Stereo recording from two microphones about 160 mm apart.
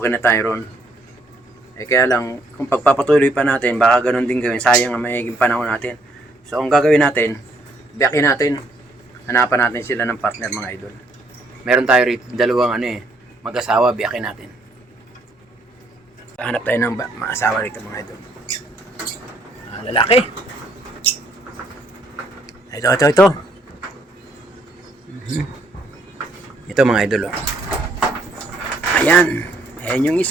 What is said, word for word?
Okay na tayo ron. Eh kaya lang, kung pagpapatuloy pa natin, baka ganun din gawin. Sayang ang magiging panahon natin. So ang gagawin natin, biyakin natin. Hanapan natin sila ng partner, mga idol. Meron tayo rito, dalawang ano eh, mag-asawa, biyakin natin. Hanap tayo ng mag-asawa rito, mga idol. Ah, lalaki. Ito, ito, ito. Mm-hmm. Ito, mga idol. Oh. Ayan. Ayan yung isa.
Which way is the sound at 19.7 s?
40° left (ahead or behind).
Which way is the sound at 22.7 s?
20° left (ahead or behind).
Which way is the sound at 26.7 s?
5° right (ahead or behind).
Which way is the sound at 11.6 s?
5° right (ahead or behind).